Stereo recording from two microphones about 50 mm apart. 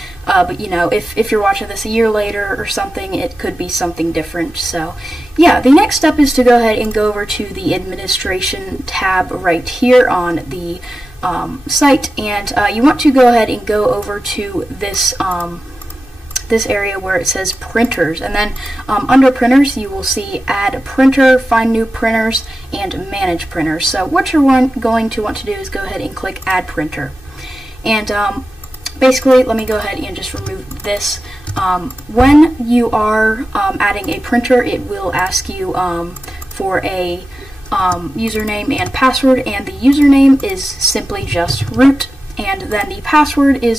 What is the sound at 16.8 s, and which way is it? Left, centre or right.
A woman's voice, centre.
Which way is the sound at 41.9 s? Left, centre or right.
Centre.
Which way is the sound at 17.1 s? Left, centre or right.
Centre.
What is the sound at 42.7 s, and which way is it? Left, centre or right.
Speech, centre.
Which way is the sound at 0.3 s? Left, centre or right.
Centre.